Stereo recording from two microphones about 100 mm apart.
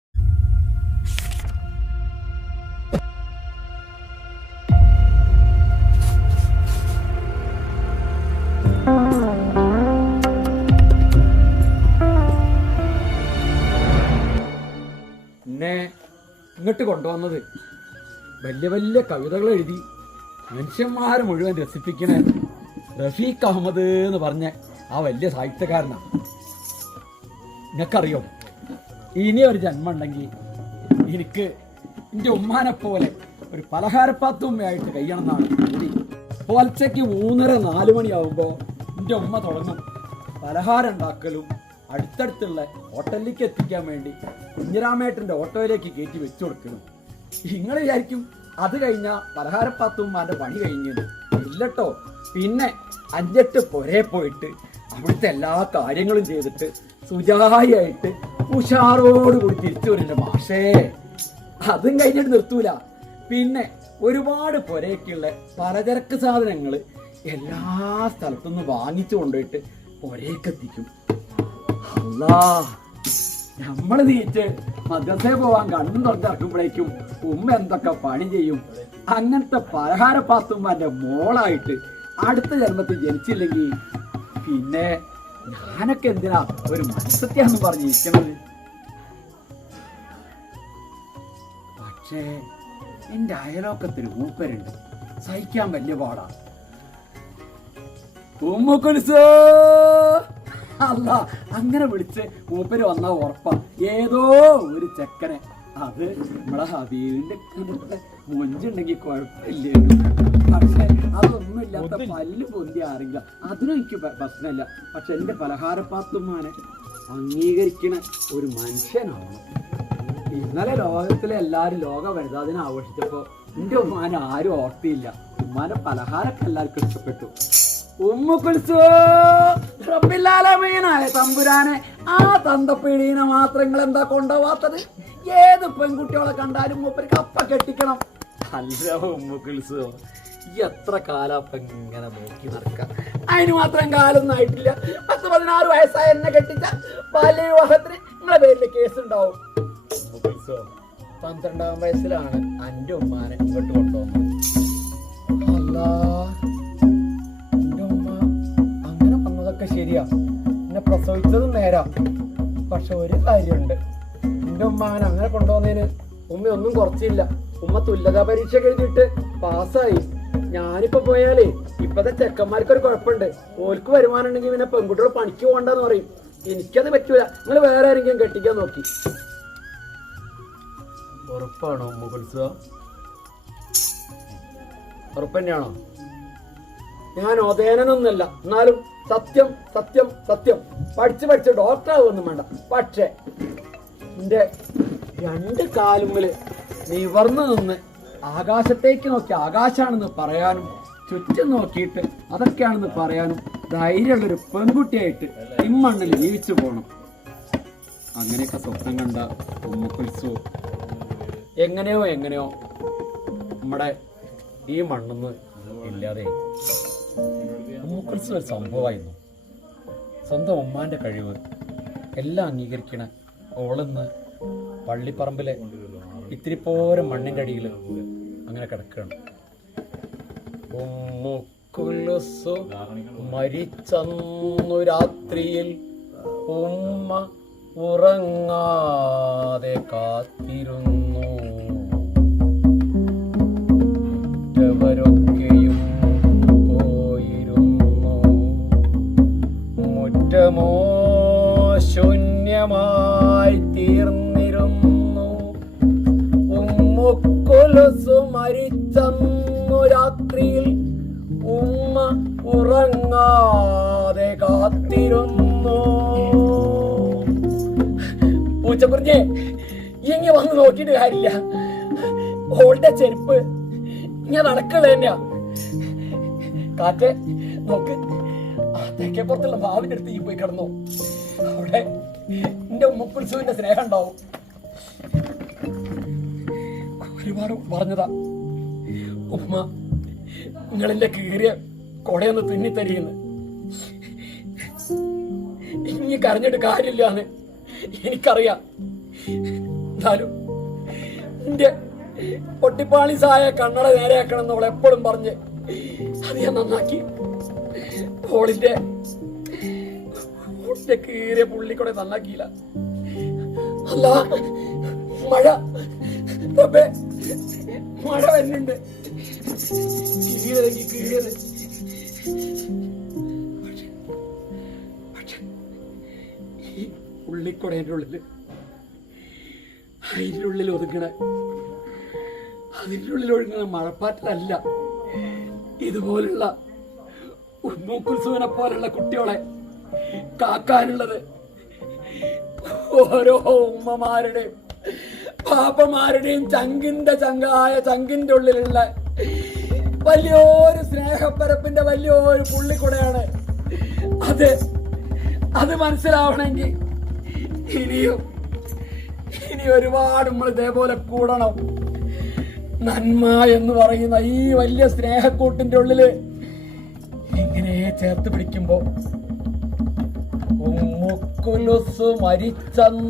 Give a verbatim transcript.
എന്നെ ഇങ്ങോട്ട് കൊണ്ടുവന്നത് വലിയ വലിയ കവിതകൾ എഴുതി മനുഷ്യന്മാർ മുഴുവൻ രസിപ്പിക്കണ റഫീഖ് അഹമ്മദ് എന്ന് പറഞ്ഞ ആ വലിയ സാഹിത്യകാരനാണ്. നിങ്ങൾക്കറിയോ, ഇനി ഒരു ജന്മം ഉണ്ടെങ്കിൽ എനിക്ക് എൻ്റെ ഉമ്മാനെ പോലെ ഒരു പലഹാരപ്പാത്തുമ്മയായിട്ട് കഴിയണമെന്നാണ് കൂടി. പുലച്ചയ്ക്ക് മൂന്നര നാല് മണിയാവുമ്പോൾ എൻ്റെ ഉമ്മ തുടങ്ങും പലഹാരം ഉണ്ടാക്കലും അടുത്തടുത്തുള്ള ഹോട്ടലിലേക്ക് എത്തിക്കാൻ വേണ്ടി കുഞ്ഞിരാമേട്ടൻ്റെ ഓട്ടോയിലേക്ക് കയറ്റി വെച്ചു കൊടുക്കണം. നിങ്ങൾ വിചാരിക്കും അത് കഴിഞ്ഞാൽ പലഹാരപ്പാത്തുമ്മാൻ്റെ പണി കഴിഞ്ഞത്. ഇല്ലട്ടോ, പിന്നെ അഞ്ചെട്ട് പുരയെ പോയിട്ട് അവിടുത്തെ എല്ലാ കാര്യങ്ങളും ചെയ്തിട്ട് സുജായായിട്ട് ഉഷാറോടുകൂടി തിരിച്ചു വരുന്നുണ്ട് മാഷേ. അതും കഴിഞ്ഞിട്ട് നിർത്തൂല. പിന്നെ ഒരുപാട് പുരയ്ക്കുള്ള പലചരക്ക് സാധനങ്ങൾ എല്ലാ സ്ഥലത്തുനിന്ന് വാങ്ങിച്ചു കൊണ്ടുപോയിട്ട് പുരയ്ക്കെത്തിക്കും. അല്ലാ, നമ്മൾ നീറ്റ് മദ്രസയിൽ പോവാൻ കണ്ണും തുറന്നിറക്കുമ്പോഴേക്കും ഉമ്മ എന്തൊക്കെ പണി ചെയ്യും. അങ്ങനത്തെ പലഹാരപ്പാത്തുമ്മാന്റെ മോളായിട്ട് അടുത്ത ജന്മത്തിൽ ജനിച്ചില്ലെങ്കിൽ പിന്നെ ഞാനൊക്കെ എന്തിനാ ഒരു മനസ്സത്യാന്ന് പറഞ്ഞിരിക്കുന്നത്. പക്ഷേ എൻ്റെ അയലോക്കത്തൊരു മൂപ്പരുണ്ട്, സഹിക്കാൻ വലിയ പാടാ. ഉമ്മ കുൽസോ അല്ല, അങ്ങനെ വിളിച്ച് മൂപ്പര് വന്നാ ഉറപ്പാ ഏതോ ഒരു ചെക്കനെ. അത് നമ്മളെ ഹബീബിന്റെ മൊഞ്ചുണ്ടെങ്കിൽ കുഴപ്പമില്ലായിരുന്നു. പക്ഷെ അതൊന്നും ഇല്ലാത്ത പല്ല് പൊന്തി ആരെങ്കിലും അതിനും എനിക്ക് പ്രശ്നമില്ല. പക്ഷെ എന്റെ പലഹാരപ്പാത്തുമ്മാനെ അംഗീകരിക്കണ ഒരു മനുഷ്യനാണ്. ഇന്നലെ ലോകത്തിലെ എല്ലാരും ലോക വനിതാദിനെ ആഘോഷിച്ചപ്പോ എന്റെ ഉമ്മാനെ ആരും ഓർത്തിയില്ല. ഉമ്മാന്റെ പലഹാരമൊക്കെ എല്ലാവർക്കും ഇഷ്ടപ്പെട്ടു. റബ്ബില്ലാലമീനായ തമ്പുരാനെ, ആ തന്തപ്പീടീനെ മാത്രം നിങ്ങൾ എന്താ കൊണ്ടുപോവാത്തത്? ഏത് പെൺകുട്ടികളെ കണ്ടാലും മൂപ്പർക്ക് അപ്പ കെട്ടിക്കണം. അല്ല ഉമ്മുക്കുൽസോ, എത്ര കാലപ്പ ഇങ്ങനെ നോക്കി നടക്കാം? അതിന് മാത്രം കാലൊന്നും ആയിട്ടില്ല. പത്ത് പതിനാറ് വയസ്സായ എന്നെ കെട്ടിച്ച ബാല്യ വിവാഹത്തിന് നിങ്ങളെ പേരില് കേസ് ഉണ്ടാവും. ഉമ്മുക്കുൽസോ, പന്ത്രണ്ടാം വയസ്സിലാണ് എൻ്റെ ഉമ്മാനെ ഇങ്ങോട്ട് കൊണ്ടുപോകുന്നത്. അല്ലാ, ശരിയാ, എന്നെ പ്രസവിച്ചതും നേരാ. പക്ഷെ ഒരു കാര്യമുണ്ട്, എന്റെ ഉമ്മ അങ്ങനെ അങ്ങനെ കൊണ്ടുപോകുന്നതിന് ഉമ്മ ഒന്നും കുറച്ചില്ല. ഉമ്മ തുല്യതാ പരീക്ഷ കഴിഞ്ഞിട്ട് പാസ്സായി. ഞാനിപ്പോ പോയാലേ ഇപ്പത്തെ ചെക്കന്മാർക്കൊരു കുഴപ്പമുണ്ട്, ഓൽക്ക് വരുമാനം ഉണ്ടെങ്കിൽ പിന്നെ പെൺകുട്ടികൾ പണിക്ക് പോകണ്ടെന്ന് പറയും. എനിക്കത് പറ്റൂല. നിങ്ങൾ വേറെ ആരെങ്കിലും കെട്ടിക്കാൻ നോക്കി. ഉറപ്പാണോ ഉമ്മ കുൽസോ? ഉറപ്പ് തന്നെയാണോ? ഞാൻ ഒതേനൊന്നല്ല, എന്നാലും സത്യം സത്യം സത്യം പഠിച്ച് പഠിച്ച് ഡോക്ടറാവൊന്നും വേണ്ട. പക്ഷേ എൻ്റെ രണ്ട് കാലുമ്പിൽ നിവർന്നു നിന്ന് ആകാശത്തേക്ക് നോക്കി ആകാശാണെന്ന് പറയാനും ചുറ്റും നോക്കിയിട്ട് അതൊക്കെയാണെന്ന് പറയാനും ധൈര്യമുള്ളൊരു പെൺകുട്ടിയായിട്ട് ഇമ്മണ്ണിൽ ജീവിച്ചു പോകണം. അങ്ങനെയൊക്കെ സ്വപ്നം കണ്ട ഉമ്മക്കുൽസു എങ്ങനെയോ എങ്ങനെയോ നമ്മുടെ ഈ മണ്ണിന്ന് ഇല്ലാതെ ഉമ്മക്കുൽസു ഒരു സംഭവമായിരുന്നു. സ്വന്തം ഉമ്മാന്റെ കഴിവ് എല്ലാം അംഗീകരിക്കണ ഓളെന്ന് പള്ളിപ്പറമ്പിലെ ഇത്തിരി പോരം മണ്ണിൻ്റെ അടിയിൽ അങ്ങനെ കിടക്കുകയാണ്. ഉമ്മുക്കുൽസു മരിച്ചന്നു രാത്രിയിൽ ഉമ്മ ഉറങ്ങാതെ കാത്തിരുന്നു. മുറ്റവരൊക്കെയും പോയിരുന്നു. മുറ്റമോ ശൂന്യമായി തീർന്നിരുന്നു. ഉമ്മുക്കുൽസു മരിച്ചന്നു രാത്രിയിൽ ഉമ്മ ഉറങ്ങാതെ കാത്തിരുന്നു. പൂച്ചക്കുറിഞ്ഞെ ഇങ്ങി വന്ന് നോക്കിയിട്ട് കാര്യമില്ല. ഓളുടെ ചെരുപ്പ് ഞാൻ നടക്കുള്ള തന്നെയാ. കാറ്റ് നോക്ക്, ആ തെക്കേപ്പുറത്തുള്ള മാവിൻ്റെ അടുത്ത് ഈ പോയി കിടന്നു. അവിടെ എന്റെ ഉമ്മക്കുൽസുവിന്റെ സ്നേഹം ഉണ്ടാവും. ഒരുപാട് പറഞ്ഞതാ ഉമ്മ നിങ്ങളെന്റെ കീറിയ കൊടയൊന്ന് തുന്നിത്തരിയെന്ന്. ഇനി കരഞ്ഞിട്ട് കാര്യമില്ലാന്ന് എനിക്കറിയാം. എന്നാലും എന്റെ പൊട്ടിപ്പാളിസായ കണ്ണട നേരെയാക്കണം എന്ന് അവൾ എപ്പോഴും പറഞ്ഞ് അത് ഞാൻ നന്നാക്കി. ഓളിന്റെ ഓളിന്റെ കീറിയ പുള്ളിക്കൂടെ നന്നാക്കിയില്ല. അല്ല മഴ മഴ വരുന്നുണ്ട്. കീറിയതെങ്കിൽ കീറിയത്. ഈ പുള്ളിക്കൊടേൻ്റെ ഉള്ളില് അതിൻ്റെ ഉള്ളിൽ ഒതുക്കണ അതിൻ്റെ ഉള്ളിൽ ഒഴുകുന്ന മഴപ്പാറ്റലല്ല ഇതുപോലുള്ള ഉമ്മുക്കുൽസുവിനെ പോലുള്ള കുട്ടികളെ കാക്കാനുള്ളത്. ഓരോ ഉമ്മമാരുടെയും പാപ്പമാരുടെയും ചങ്കിന്റെ ചങ്കായ ചങ്കിന്റെ ഉള്ളിലുള്ള വലിയൊരു സ്നേഹപ്പരപ്പിന്റെ വലിയൊരു പുള്ളിക്കൂടെയാണ് അത്. അത് മനസ്സിലാവണമെങ്കിൽ ഇനിയും ഇനി ഒരുപാട് നമ്മൾ ഇതേപോലെ കൂടണം. നന്മ എന്ന് പറയുന്ന ഈ വലിയ സ്നേഹക്കൂട്ടിന്റെ ഉള്ളില് ഇങ്ങനെ ചേർത്ത് പിടിക്കുമ്പോ ഉമ്മുക്കുൽസു മരിച്ച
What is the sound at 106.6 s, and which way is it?
Speech, 40° left (ahead or behind).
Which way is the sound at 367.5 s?
25° left (ahead or behind).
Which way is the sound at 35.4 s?
80° right.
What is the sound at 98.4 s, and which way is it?
Speech, 35° left (ahead or behind).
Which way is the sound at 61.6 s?
35° left (ahead or behind).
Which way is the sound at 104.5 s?
Centre (ahead or behind).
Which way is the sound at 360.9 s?
40° left (ahead or behind).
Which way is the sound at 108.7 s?
35° left (ahead or behind).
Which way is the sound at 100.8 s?
35° left (ahead or behind).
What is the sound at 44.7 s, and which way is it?
A man's voice, 40° left (ahead or behind).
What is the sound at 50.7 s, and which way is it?
Music, 5° right (ahead or behind).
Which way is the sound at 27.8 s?
45° left (ahead or behind).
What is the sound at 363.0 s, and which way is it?
Speech, 35° left (ahead or behind).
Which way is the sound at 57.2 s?
35° left (ahead or behind).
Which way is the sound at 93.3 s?
30° left (ahead or behind).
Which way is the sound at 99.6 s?
40° left (ahead or behind).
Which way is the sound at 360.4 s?
25° left (ahead or behind).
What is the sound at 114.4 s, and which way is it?
Speech, 35° left (ahead or behind).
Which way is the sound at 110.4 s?
15° right (ahead or behind).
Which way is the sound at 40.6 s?
45° left (ahead or behind).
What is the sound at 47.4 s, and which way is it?
Speech, 40° left (ahead or behind).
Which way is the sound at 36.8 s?
65° left (ahead or behind).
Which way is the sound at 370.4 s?
15° left (ahead or behind).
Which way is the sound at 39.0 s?
60° left (ahead or behind).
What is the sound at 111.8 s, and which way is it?
Speech, 60° left (ahead or behind).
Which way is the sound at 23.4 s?
45° left (ahead or behind).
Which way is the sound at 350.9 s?
40° left (ahead or behind).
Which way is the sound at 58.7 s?
30° left (ahead or behind).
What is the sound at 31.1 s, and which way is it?
A man's voice, 45° left (ahead or behind).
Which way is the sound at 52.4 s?
35° left (ahead or behind).